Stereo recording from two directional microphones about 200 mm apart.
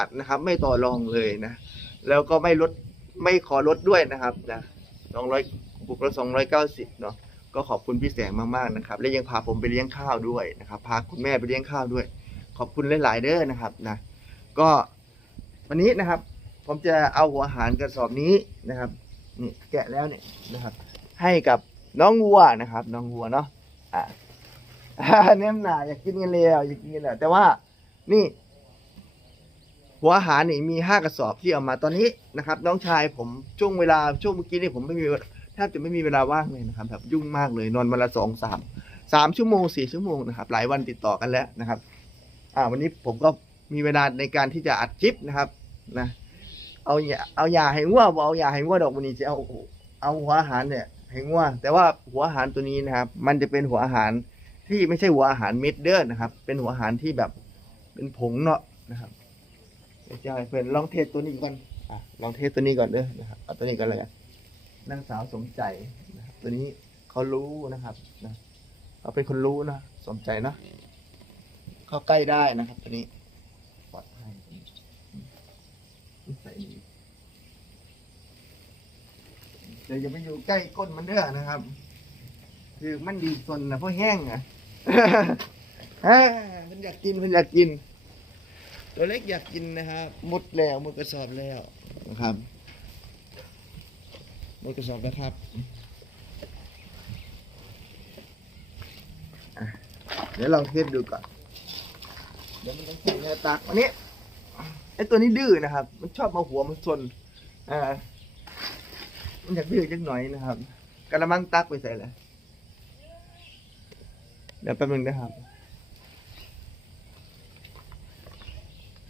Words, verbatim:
นะครับไม่ต่อรองเลยนะแล้วก็ไม่ลดไม่ขอลดด้วยนะครับนะสองร้อยบุกละสองร้อยเก้าสิบเนาะก็ขอบคุณพี่แสงมากๆนะครับและยังพาผมไปเลี้ยงข้าวด้วยนะครับพาคุณแม่ไปเลี้ยงข้าวด้วยขอบคุณหลายๆเด้อนะครับนะก็วันนี้นะครับผมจะเอาหัวอาหารกระสอบนี้นะครับนี่แกะแล้วเนี่ยนะครับให้กับน้องวัวนะครับน้องวัวเนาะอ่าเนื้อหนาอยากกินกันแล้วอยากกินกันแล้วแต่ว่านี่หัวอาหารนี่มีห้ากระสอบที่เอามาตอนนี้นะครับน้องชายผมช่วงเวลาช่วงเมื่อกี้นี่ผมไม่มีแทบจะไม่มีเวลาว่างเลยนะครับแบบยุ่งมากเลยนอนวันละสองสามสามชั่วโมงสี่ชั่วโมงนะครับหลายวันติดต่อกันแล้วนะครับอ่าวันนี้ผมก็มีเวลาในการที่จะอัดคลิปนะครับนะเอาเอายาให้งัวบอกเอายาให้งัวดอกวันนี้จะเอาเอาหัวอาหารเนี่ยให้งัวแต่ว่าหัวอาหารตัวนี้นะครับมันจะเป็นหัวอาหารที่ไม่ใช่หัวอาหารเม็ดเด้อนะครับเป็นหัวอาหารที่แบบเป็นผงเนาะนะครับเดี๋ยวจะให้เพื่อนลองเทสตัวนี้ก่อนอ่ะลองเทสตัวนี้ก่อนเด้อนะครับเอาตัวนี้ก่อนเลยนางสาวสมใจนะครับตัวนี้เขารู้นะครับนะเขาเป็นคนรู้นะสมใจนะเข้าใกล้ได้นะครับตัวนี้ปลอดภัยใส่เดี๋ยวอย่าไปอยู่ใกล้ก้นมันเด้อนะครับคือมันดีส่วนนะเพราะแห้งอ่ะฮ่ามันอยากกินมันอยากกินตัวเล็กอยากกินนะครับหมดแล้วหมดกระสอบแล้วนะครับหมดกระสอบแล้วครับเดี๋ยวลองเทสดูก่อนเดี๋ยวมันต้องใส่เนื้อตักวันนี้ไอ้ตัวนี้ดื้อนะครับมันชอบมาหัวมันซนอ่ามันอยากดื้อจังหน่อยนะครับกระมังตักไปใส่เลยเดี๋ยวแป๊บนึงนะครับ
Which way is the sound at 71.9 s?
30° right (ahead or behind).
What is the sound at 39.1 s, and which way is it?
A man's voice, centre (ahead or behind).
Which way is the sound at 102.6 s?
30° right (ahead or behind).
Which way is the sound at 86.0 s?
25° right (ahead or behind).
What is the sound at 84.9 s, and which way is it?
Speech, centre (ahead or behind).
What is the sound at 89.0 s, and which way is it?
Speech, 40° left (ahead or behind).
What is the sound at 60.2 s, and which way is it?
Speech, 10° left (ahead or behind).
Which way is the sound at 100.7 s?
15° right (ahead or behind).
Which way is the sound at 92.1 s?
25° left (ahead or behind).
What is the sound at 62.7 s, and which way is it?
Speech, 25° right (ahead or behind).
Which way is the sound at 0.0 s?
Centre (ahead or behind).